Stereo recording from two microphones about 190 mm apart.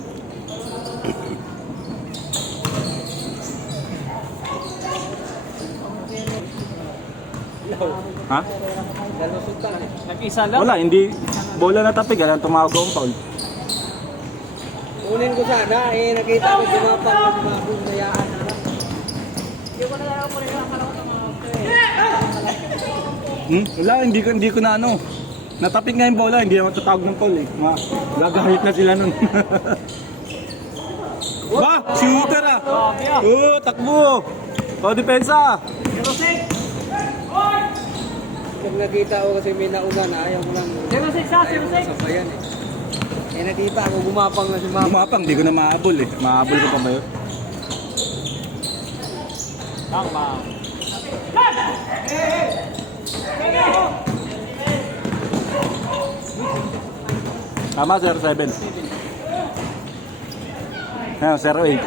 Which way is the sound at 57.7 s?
20° left (ahead or behind).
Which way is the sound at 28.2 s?
55° right (ahead or behind).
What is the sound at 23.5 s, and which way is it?
Speech, 50° right (ahead or behind).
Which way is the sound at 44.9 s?
55° right (ahead or behind).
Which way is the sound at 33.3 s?
50° right (ahead or behind).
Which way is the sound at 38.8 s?
35° right (ahead or behind).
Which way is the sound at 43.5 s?
30° right (ahead or behind).